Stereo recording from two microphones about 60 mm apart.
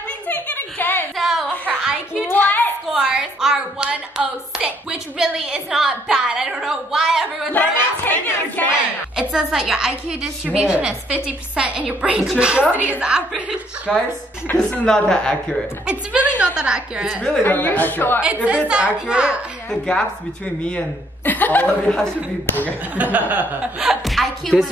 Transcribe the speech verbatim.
Let me take it again. So her I Q test scores are one oh six, which really is not bad. I don't know why everyone Let me take it again. It says that your I Q distribution Shit. is fifty percent and your brain Patricia? capacity is average. Guys, this is not that accurate. It's really not that accurate. It's really not Are that accurate. Sure? It if it's that, accurate, yeah. the gaps between me and all of you should be bigger. I Q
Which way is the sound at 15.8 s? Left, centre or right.
Centre.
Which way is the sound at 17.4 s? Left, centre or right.
Left.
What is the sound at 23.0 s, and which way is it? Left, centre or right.
Speech, right.